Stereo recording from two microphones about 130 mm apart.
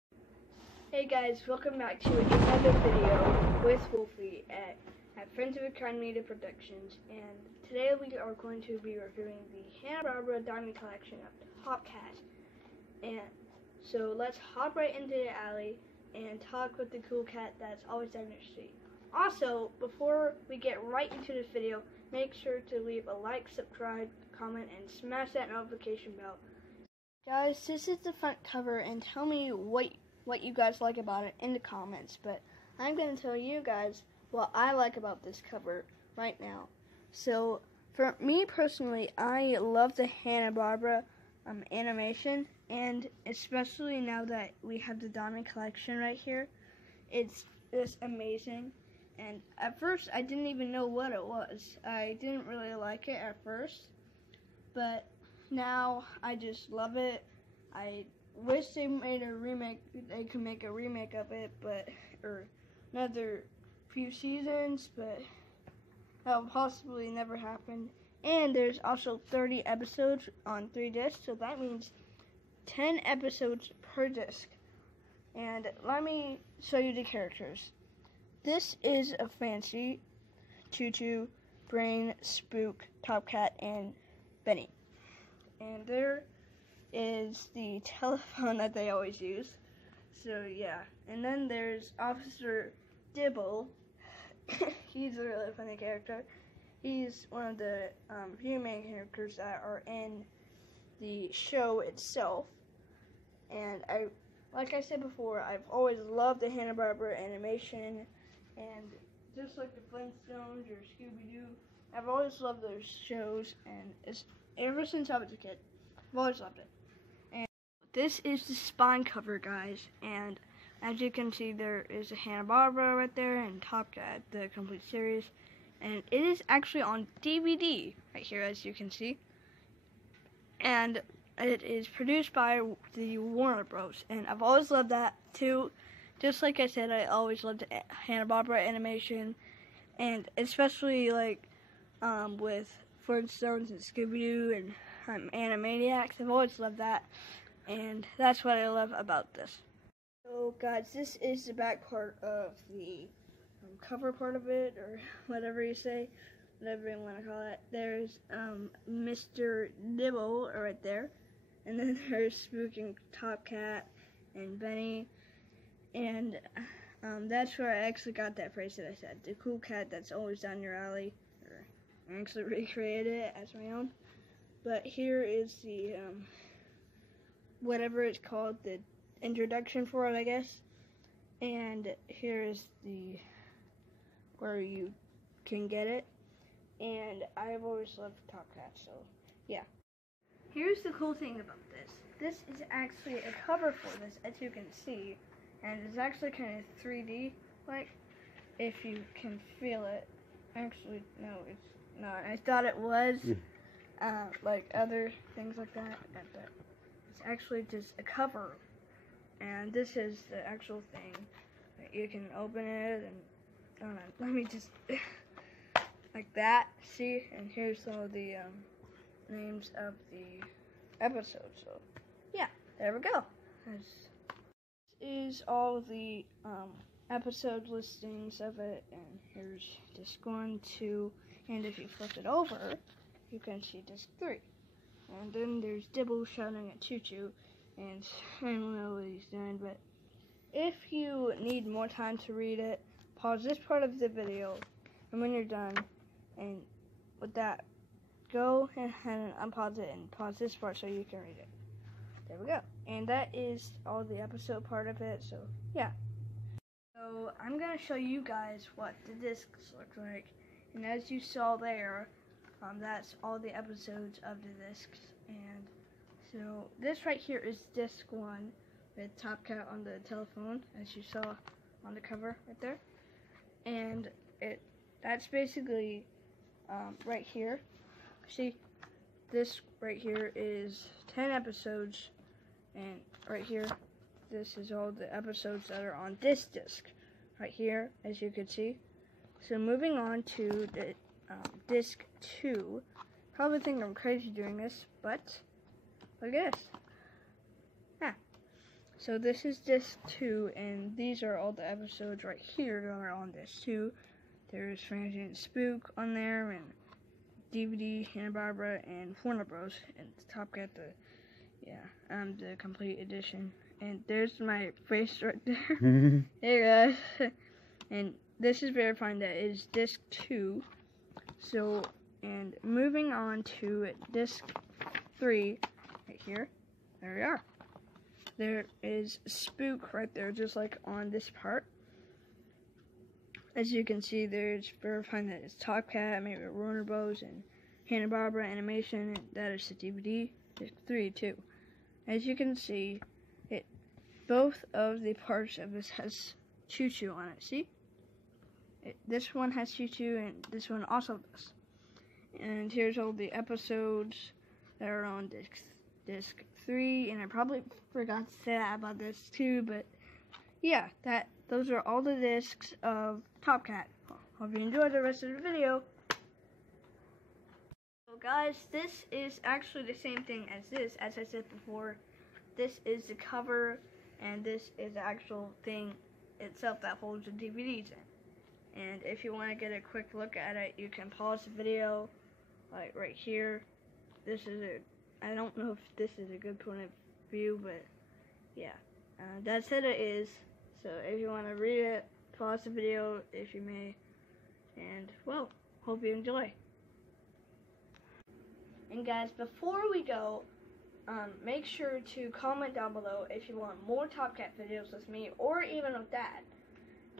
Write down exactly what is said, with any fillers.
Hey guys, welcome back to another video with Wolfie at, at Friends of a Kind Media Productions, and today we are going to be reviewing the Hanna-Barbera Diamond Collection of Top Cat. And so let's hop right into the alley and talk with the cool cat that's always down your street. Also, before we get right into this video, make sure to leave a like, subscribe, comment, and smash that notification bell. Guys, this is the front cover, and tell me what what you guys like about it in the comments. But I'm going to tell you guys what I like about this cover right now. So, for me personally, I love the Hanna-Barbera um, animation, and especially now that we have the Diamond Collection right here, it's just amazing. And at first, I didn't even know what it was. I didn't really like it at first, but now I just love it. I wish they made a remake. They could make a remake of it, but or another few seasons, but that will possibly never happen. And there's also thirty episodes on three discs, so that means ten episodes per disc. And let me show you the characters. This is a Fancy, Choo-Choo, Brain, Spook, Top Cat, and Benny. And there is the telephone that they always use. So yeah. And then there's Officer Dibble. He's a really funny character. He's one of the um, few main characters that are in the show itself. And I, like I said before, I've always loved the Hanna-Barbera animation. And just like the Flintstones or Scooby-Doo, I've always loved those shows, and it's, ever since I was a kid, I've always loved it. And this is the spine cover, guys, and as you can see, there is a Hanna-Barbera right there and Top Cat, the complete series, and it is actually on D V D right here, as you can see, and it is produced by the Warner Bros, and I've always loved that too. Just like I said, I always loved Hanna-Barbera animation, and especially like um, with Flintstones and Scooby-Doo and um, Animaniacs. I've always loved that, and that's what I love about this. So guys, this is the back part of the um, cover part of it, or whatever you say, whatever you want to call it. There's um, Mister Dibble right there, and then there's Spook and Top Cat and Benny. And um, that's where I actually got that phrase that I said, the cool cat that's always down your alley. Or I actually recreated it as my own. But here is the, um, whatever it's called, the introduction for it, I guess. And here's the, where you can get it. And I've always loved Top Cat, so yeah. Here's the cool thing about this. This is actually a cover for this, as you can see. And it's actually kind of three D, like, if you can feel it. Actually, no, it's not. I thought it was, uh, like other things like that, but it's actually just a cover And this is the actual thing. You can open it and uh, let me just like that. See, and here's some of the um, names of the episodes. So yeah, there we go. This is all the um, episode listings of it, and here's disc one, two, and if you flip it over, you can see disc three. And then there's Dibble shouting at Choo Choo, and I don't know what he's doing, but if you need more time to read it, pause this part of the video, and when you're done, and with that, go ahead and unpause it and pause this part so you can read it. There we go. And that is all the episode part of it, so yeah. So I'm going to show you guys what the discs look like, and as you saw there, um, that's all the episodes of the discs. And so this right here is disc one with Top Cat on the telephone, as you saw on the cover right there. And it that's basically um, right here. See, this right here is ten episodes, and right here, this is all the episodes that are on this disc right here, as you can see. So moving on to the um, disc two. Probably think I'm crazy doing this, but look at this. Yeah. So this is disc two, and these are all the episodes right here that are on this too. There's Frangie and Spook on there, and D V D, Hanna-Barbera, and Warner Bros. And Top Cat, the yeah, um, the complete edition. And there's my face right there. Hey guys. And this is verifying that it is disc two. So, and moving on to disc three, right here. There we are. There is Spook right there, just like on this part. As you can see, there's verifying that it's Top Cat, maybe Warner Bros. And Hanna-Barbera Animation, and that is the D V D, disc three too. As you can see, it both of the parts of this has Choo Choo on it. See, it, this one has Choo Choo, and this one also does. And here's all the episodes that are on disc disc three, and I probably forgot to say that about this too, but yeah, that those are all the discs of Top Cat. Hope you enjoyed the rest of the video. So guys, this is actually the same thing as this. As I said before, this is the cover, and this is the actual thing itself that holds the D V Ds in. And if you want to get a quick look at it, you can pause the video, like right here. This is a, I don't know if this is a good point of view, but yeah, uh, that's what it is. So if you want to read it, pause the video if you may, and well, hope you enjoy. And guys, before we go, um, make sure to comment down below if you want more Top Cat videos with me, or even with Dad.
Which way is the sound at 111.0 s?
10° left (ahead or behind).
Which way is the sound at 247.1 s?
15° right (ahead or behind).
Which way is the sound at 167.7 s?
10° right (ahead or behind).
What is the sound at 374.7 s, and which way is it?
Speech, 5° left (ahead or behind).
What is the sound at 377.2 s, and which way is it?
A woman's voice, 15° right (ahead or behind).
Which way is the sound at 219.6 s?
25° right (ahead or behind).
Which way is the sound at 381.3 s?
20° left (ahead or behind).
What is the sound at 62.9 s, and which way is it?
Speech, 10° left (ahead or behind).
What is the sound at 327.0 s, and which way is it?
Speech, 5° right (ahead or behind).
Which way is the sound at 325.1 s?
10° left (ahead or behind).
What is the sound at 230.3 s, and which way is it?
Speech, centre (ahead or behind).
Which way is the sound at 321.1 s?
25° left (ahead or behind).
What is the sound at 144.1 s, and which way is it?
A woman's voice, 10° right (ahead or behind).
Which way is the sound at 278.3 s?
Centre (ahead or behind).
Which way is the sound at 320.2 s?
35° left (ahead or behind).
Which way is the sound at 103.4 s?
25° left (ahead or behind).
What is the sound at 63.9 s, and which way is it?
A woman's voice, 25° left (ahead or behind).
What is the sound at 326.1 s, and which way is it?
Zipper, 10° right (ahead or behind).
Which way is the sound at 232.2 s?
25° right (ahead or behind).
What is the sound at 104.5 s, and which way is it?
A man's voice, 40° left (ahead or behind).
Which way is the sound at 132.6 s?
25° right (ahead or behind).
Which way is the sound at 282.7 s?
Centre (ahead or behind).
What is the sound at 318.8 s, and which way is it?
Speech, 15° left (ahead or behind).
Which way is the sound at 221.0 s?
20° right (ahead or behind).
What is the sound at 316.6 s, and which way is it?
Speech, 15° left (ahead or behind).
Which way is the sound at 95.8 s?
20° left (ahead or behind).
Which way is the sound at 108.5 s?
15° left (ahead or behind).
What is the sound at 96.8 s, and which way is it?
A woman's voice, 20° left (ahead or behind).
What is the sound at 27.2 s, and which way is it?
A woman's voice, 35° left (ahead or behind).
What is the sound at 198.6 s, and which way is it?
Speech, 10° right (ahead or behind).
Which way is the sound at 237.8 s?
15° right (ahead or behind).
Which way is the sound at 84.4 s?
15° left (ahead or behind).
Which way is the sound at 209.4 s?
Centre (ahead or behind).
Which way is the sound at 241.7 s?
25° right (ahead or behind).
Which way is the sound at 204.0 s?
35° right (ahead or behind).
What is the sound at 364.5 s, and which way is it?
A woman's voice, 20° right (ahead or behind).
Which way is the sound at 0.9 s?
5° left (ahead or behind).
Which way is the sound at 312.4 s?
5° left (ahead or behind).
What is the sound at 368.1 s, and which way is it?
A woman's voice, 10° right (ahead or behind).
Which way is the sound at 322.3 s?
20° left (ahead or behind).